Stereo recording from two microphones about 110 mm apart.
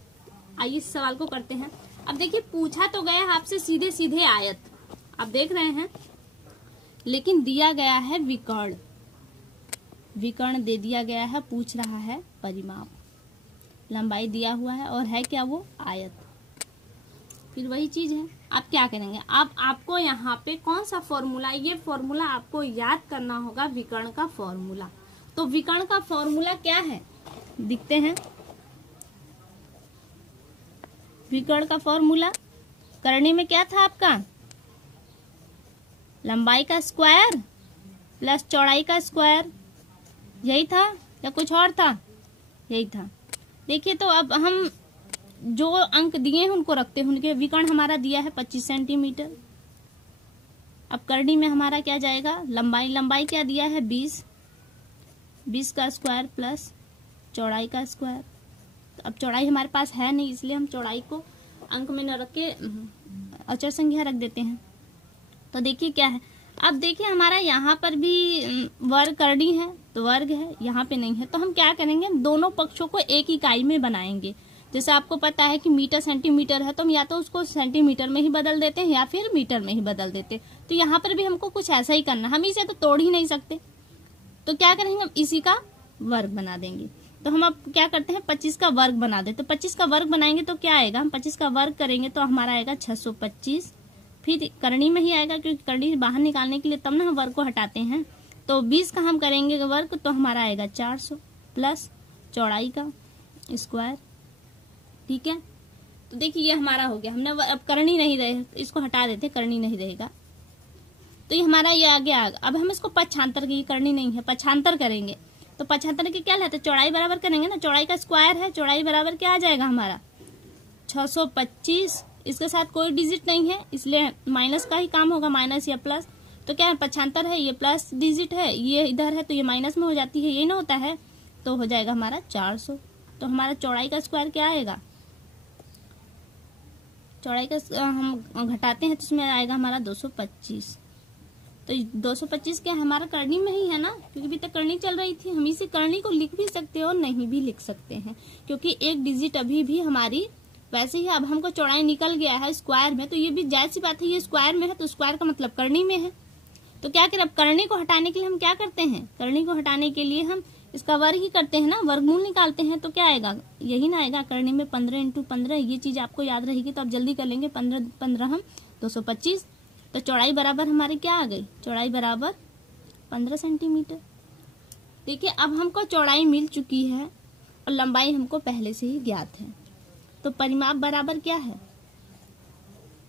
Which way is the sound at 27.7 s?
80° left.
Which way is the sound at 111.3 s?
55° left (ahead or behind).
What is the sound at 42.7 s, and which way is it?
Speech, 75° left (ahead or behind).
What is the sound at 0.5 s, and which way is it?
A woman's voice, 45° left (ahead or behind).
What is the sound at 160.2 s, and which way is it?
A woman's voice, 60° left (ahead or behind).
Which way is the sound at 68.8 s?
65° left (ahead or behind).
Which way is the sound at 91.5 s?
75° left (ahead or behind).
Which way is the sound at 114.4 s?
55° left (ahead or behind).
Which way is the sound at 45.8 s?
55° left (ahead or behind).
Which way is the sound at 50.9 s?
65° left (ahead or behind).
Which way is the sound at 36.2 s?
90° left.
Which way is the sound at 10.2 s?
60° left (ahead or behind).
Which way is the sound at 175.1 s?
50° left (ahead or behind).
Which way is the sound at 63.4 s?
60° left (ahead or behind).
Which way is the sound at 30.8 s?
80° left.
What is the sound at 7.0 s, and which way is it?
A woman's voice, 45° left (ahead or behind).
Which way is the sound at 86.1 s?
70° left (ahead or behind).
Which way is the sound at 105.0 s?
55° left (ahead or behind).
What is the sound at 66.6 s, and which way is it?
A woman's voice, 90° left.